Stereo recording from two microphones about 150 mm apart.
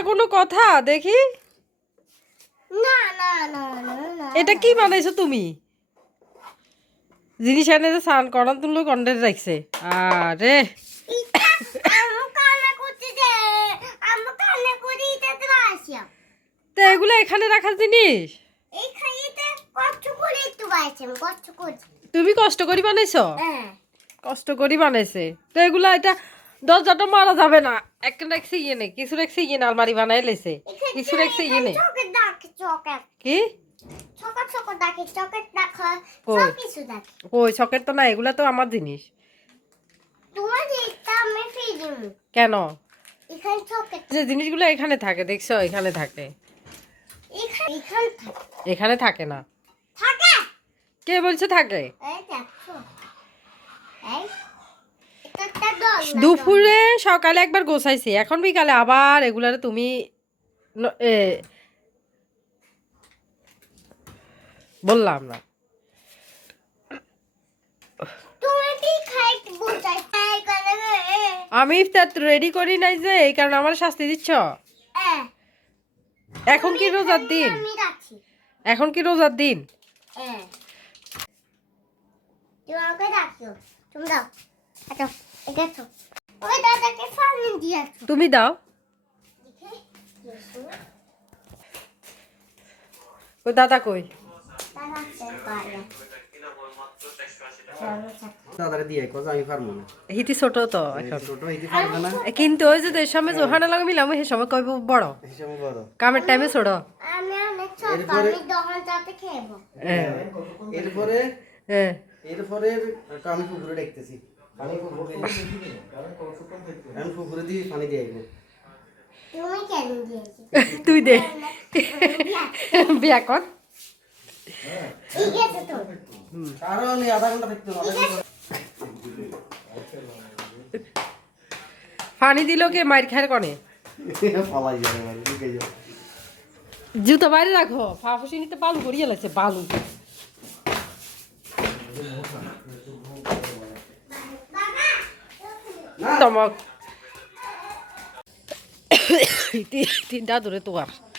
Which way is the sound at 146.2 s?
5° left (ahead or behind).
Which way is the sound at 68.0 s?
5° left (ahead or behind).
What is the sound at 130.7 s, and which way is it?
A woman's voice, 10° left (ahead or behind).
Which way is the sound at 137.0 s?
85° left.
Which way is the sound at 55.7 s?
5° left (ahead or behind).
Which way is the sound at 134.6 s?
5° left (ahead or behind).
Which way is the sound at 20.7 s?
15° right (ahead or behind).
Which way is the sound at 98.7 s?
10° right (ahead or behind).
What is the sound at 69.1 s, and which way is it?
Children playing, centre (ahead or behind).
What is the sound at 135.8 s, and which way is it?
Music, 20° left (ahead or behind).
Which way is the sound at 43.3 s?
5° right (ahead or behind).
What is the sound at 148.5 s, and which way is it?
Speech, centre (ahead or behind).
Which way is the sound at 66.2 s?
5° left (ahead or behind).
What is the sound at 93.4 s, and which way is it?
A woman's voice, 15° left (ahead or behind).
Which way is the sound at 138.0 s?
45° left (ahead or behind).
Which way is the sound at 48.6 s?
10° left (ahead or behind).